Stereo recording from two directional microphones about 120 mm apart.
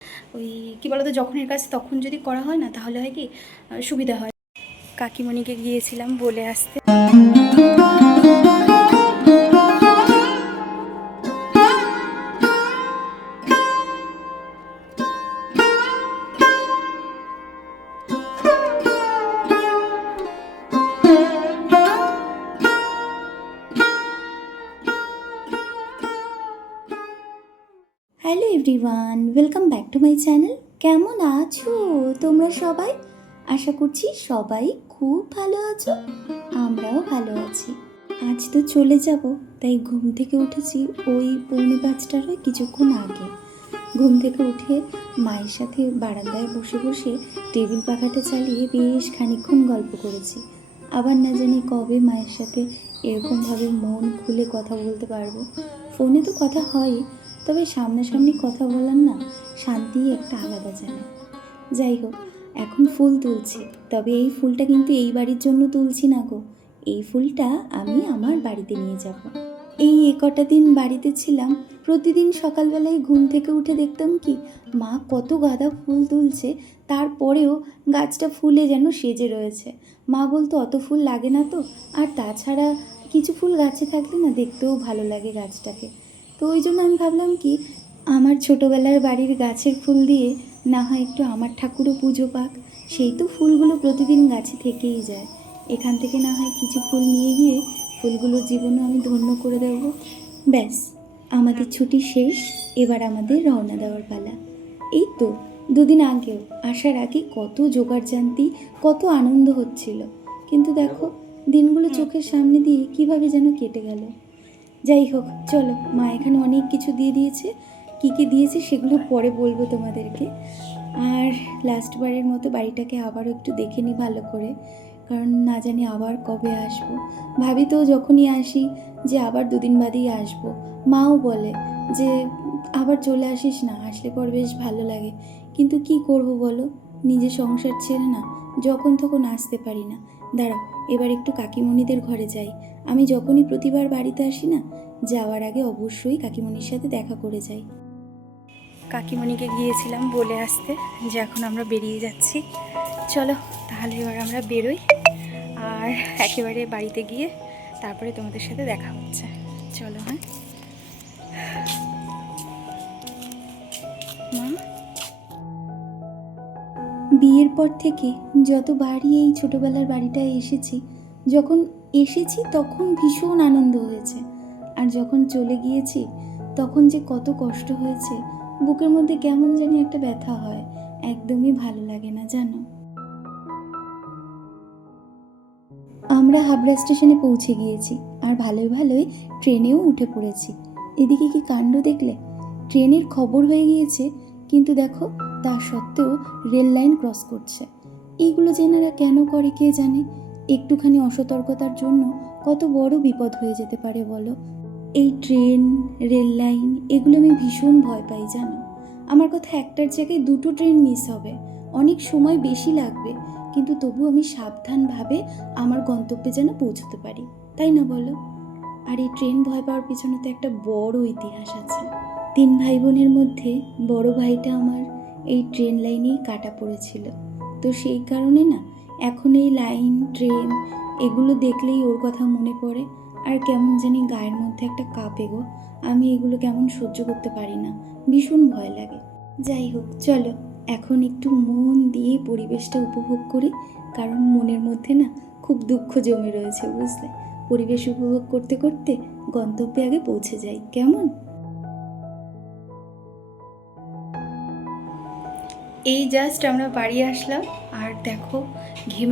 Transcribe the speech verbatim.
ওই কী বলতো, যখনের কাজ তখন যদি করা হয় না, তাহলে হয় কি সুবিধা হয়। কাকিমণিকে গিয়েছিলাম বলে আসতে। Hello everyone, welcome back to my channel. কেমন আছো তোমরা সবাই? আশা করছি সবাই খুব ভালো আছো, আমরাও ভালো আছি। আজ তো চলে যাব, তাই ঘুম থেকে উঠেছি ওই পৌনে পাঁচটার কিছুক্ষণ আগে। ঘুম থেকে উঠে মায়ের সাথে বারান্দায় বসে বসে টেবিল পাখাটা চালিয়ে বেশ খানিকক্ষণ গল্প করেছি। আবার না জানি কবে মায়ের সাথে এরকমভাবে মন খুলে কথা বলতে পারবো। ফোনে তো কথা হয়, তবে সামনাসামনি কথা বলার না শান্তি একটা আলাদা জানে। যাই হোক, এখন ফুল তুলছি, তবে এই ফুলটা কিন্তু এই বাড়ির জন্য তুলছি না গো। এই ফুলটা আমি আমার বাড়িতে নিয়ে যাব। এই একটা দিন বাড়িতে ছিলাম, প্রতিদিন সকালবেলায় ঘুম থেকে উঠে দেখতাম কি মা কত গাঁদা ফুল তুলছে, তারপরেও গাছটা ফুলে যেন সেজে রয়েছে। মা বলতো অত ফুল লাগে না তো, আর তাছাড়া কিছু ফুল গাছে থাকলে না দেখতেও ভালো লাগে গাছটাকে। তো ওই জন্য আমি ভাবলাম কি আমার ছোটোবেলার বাড়ির গাছের ফুল দিয়ে না হয় একটু আমার ঠাকুরও পুজো পাক। সেই তো ফুলগুলো প্রতিদিন গাছে থেকেই যায়, এখান থেকে না হয় কিছু ফুল নিয়ে গিয়ে ফুলগুলোর জীবনও আমি ধন্য করে দেব। ব্যাস, আমাদের ছুটি শেষ, এবার আমাদের রওনা দেওয়ার পালা। এই তো দুদিন আগেও আসার আগে কত জোগাড় জানতি, কত আনন্দ হচ্ছিল, কিন্তু দেখো দিনগুলো চোখের সামনে দিয়ে কিভাবে যেন কেটে গেল। যাই হোক, চলো, মা এখানে অনেক কিছু দিয়ে দিয়েছে, কী কী দিয়েছে সেগুলো পরে বলবো তোমাদেরকে। আর লাস্টবারের মতো বাড়িটাকে আবারও একটু দেখে নিই ভালো করে, কারণ না জানি আবার কবে আসবো। ভাবি তো যখনই আসি যে আবার দুদিন বাদেই আসবো। মাও বলে যে আবার চলে আসিস না, আসলে পর বেশ ভালো লাগে, কিন্তু কি করব বলো, নিজের সংসার ছেড়ে না যখন তখন আসতে পারি না। দাঁড়াও, এবার একটু কাকিমণিদের ঘরে যাই। আমি যখনই প্রতিবার বাড়িতে আসি না, যাওয়ার আগে অবশ্যই কাকিমণির সাথে দেখা করে যাই। কাকিমণিকে গিয়েছিলাম বলে আসতে যে এখন আমরা বেরিয়ে যাচ্ছি। চলো তাহলে এবার আমরা বেরোই, আর একেবারে বাড়িতে গিয়ে তারপরে তোমাদের সাথে দেখা হচ্ছে। চলো। হ্যাঁ মা, বিয়ের পর থেকে যতবারই এই ছোটোবেলার বাড়িটায় এসেছি, যখন এসেছি তখন ভীষণ আনন্দ হয়েছে, আর যখন চলে গিয়েছি তখন যে কত কষ্ট হয়েছে, বুকের মধ্যে কেমন জানি একটা ব্যথা হয়, একদমই ভালো লাগে না জানো। আমরা হাবড়া স্টেশনে পৌঁছে গিয়েছি, আর ভালোই ভালোই ট্রেনেও উঠে পড়েছি। এদিকে কি কাণ্ড দেখলে, ট্রেনের খবর হয়ে গিয়েছে, কিন্তু দেখো তা সত্ত্বেও রেল লাইন ক্রস করছে। এইগুলো যেনারা কেন করে কে জানে, একটুখানি অসতর্কতার জন্য কত বড় বিপদ হয়ে যেতে পারে বলো। এই ট্রেন, রেল লাইন এগুলো আমি ভীষণ ভয় পাই জানো। আমার কথা, একটার জায়গায় দুটো ট্রেন মিস হবে, অনেক সময় বেশি লাগবে, কিন্তু তবু আমি সাবধানভাবে আমার গন্তব্যে যেন পৌঁছতে পারি, তাই না বলো। আর এই ট্রেন ভয় পাওয়ার পিছনে তো একটা বড় ইতিহাস আছে। তিন ভাই বোনের মধ্যে বড় ভাইটা আমার এই ট্রেন লাইনেই কাটা পড়েছিল, তো সেই কারণে না এখন এই লাইন, ট্রেন এগুলো দেখলেই ওর কথা মনে পড়ে, আর কেমন জানি গায়ের মধ্যে একটা কাঁপে গো। আমি এগুলো কেমন সহ্য করতে পারি না, ভীষণ ভয় লাগে। যাই হোক, চলো এখন একটু মন দিয়ে পরিবেশটা উপভোগ করি, কারণ মনের মধ্যে না খুব দুঃখ জমে রয়েছে বুঝলে। পরিবেশ উপভোগ করতে করতে গন্তব্যে আগে পৌঁছে যাই, কেমন? এই জাস্ট আমরা বাড়ি আসলাম, আর দেখো ঘেমে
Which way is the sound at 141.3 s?
50° right (ahead or behind).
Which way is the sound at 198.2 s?
35° right (ahead or behind).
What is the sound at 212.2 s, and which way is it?
Speech, 45° right (ahead or behind).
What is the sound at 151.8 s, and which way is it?
Speech, 15° left (ahead or behind).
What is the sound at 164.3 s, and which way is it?
Speech, 15° right (ahead or behind).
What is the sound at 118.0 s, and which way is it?
Speech, 45° right (ahead or behind).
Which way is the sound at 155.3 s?
15° left (ahead or behind).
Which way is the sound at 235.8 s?
50° right (ahead or behind).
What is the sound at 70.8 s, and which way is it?
Speech, 40° right (ahead or behind).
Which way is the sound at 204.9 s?
50° right (ahead or behind).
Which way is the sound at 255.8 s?
15° left (ahead or behind).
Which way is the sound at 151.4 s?
Centre (ahead or behind).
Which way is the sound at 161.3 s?
10° left (ahead or behind).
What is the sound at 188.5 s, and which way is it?
Speech, 35° right (ahead or behind).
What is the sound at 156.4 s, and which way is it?
Speech, 10° left (ahead or behind).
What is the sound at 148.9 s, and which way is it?
Speech, 15° left (ahead or behind).